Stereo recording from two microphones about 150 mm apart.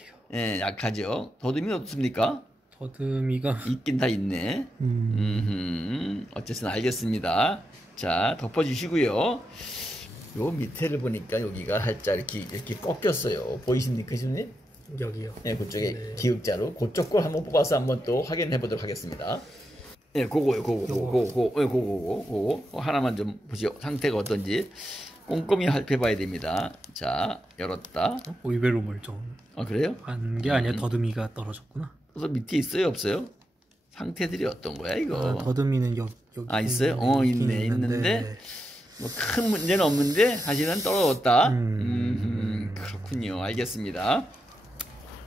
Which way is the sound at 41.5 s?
20° right (ahead or behind).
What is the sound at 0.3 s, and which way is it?
Speech, 5° left (ahead or behind).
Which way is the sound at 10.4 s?
15° left (ahead or behind).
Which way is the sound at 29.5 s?
5° left (ahead or behind).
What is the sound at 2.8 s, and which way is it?
Speech, 10° right (ahead or behind).